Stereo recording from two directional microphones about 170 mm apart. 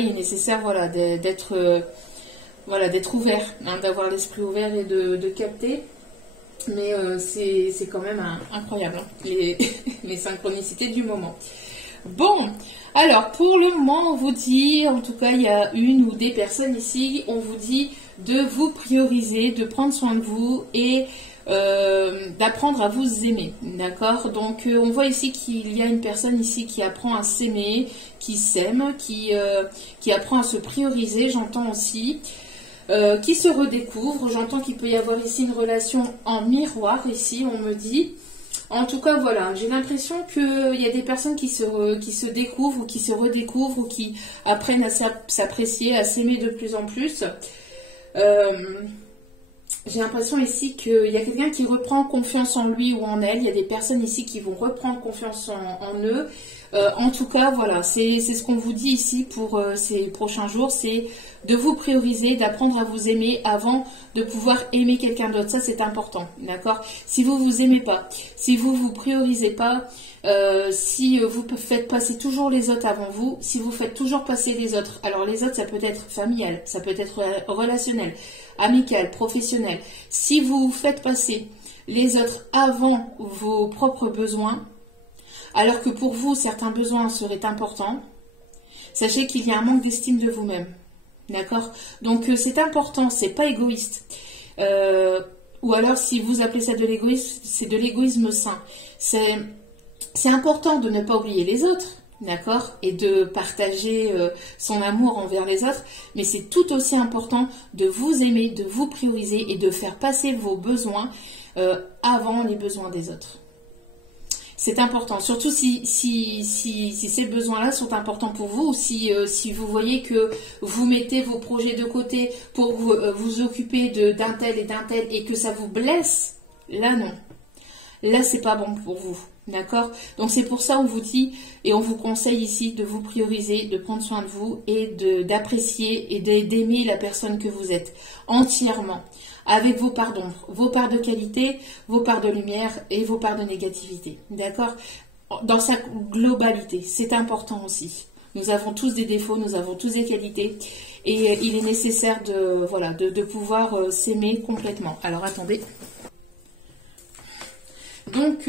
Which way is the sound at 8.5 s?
40° right (ahead or behind).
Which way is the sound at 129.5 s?
40° right (ahead or behind).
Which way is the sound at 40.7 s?
35° right (ahead or behind).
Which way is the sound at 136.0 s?
40° right (ahead or behind).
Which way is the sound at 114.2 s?
40° right (ahead or behind).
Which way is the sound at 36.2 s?
35° right (ahead or behind).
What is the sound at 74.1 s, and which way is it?
A woman's voice, 35° right (ahead or behind).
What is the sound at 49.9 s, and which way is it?
A woman's voice, 35° right (ahead or behind).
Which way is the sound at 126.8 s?
40° right (ahead or behind).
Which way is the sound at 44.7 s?
40° right (ahead or behind).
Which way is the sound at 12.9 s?
40° right (ahead or behind).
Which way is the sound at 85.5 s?
35° right (ahead or behind).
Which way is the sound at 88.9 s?
35° right (ahead or behind).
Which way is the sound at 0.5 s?
40° right (ahead or behind).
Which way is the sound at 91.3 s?
35° right (ahead or behind).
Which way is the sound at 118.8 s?
35° right (ahead or behind).